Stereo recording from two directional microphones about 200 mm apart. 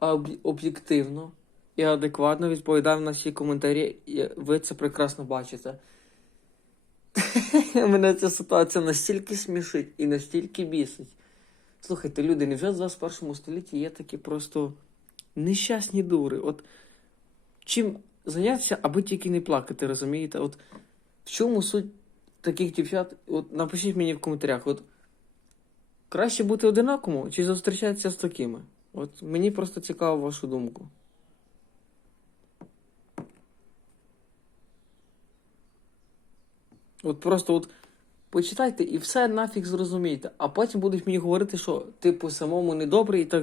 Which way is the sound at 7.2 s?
Centre (ahead or behind).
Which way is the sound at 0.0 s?
Centre (ahead or behind).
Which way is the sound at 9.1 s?
Centre (ahead or behind).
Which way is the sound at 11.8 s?
Centre (ahead or behind).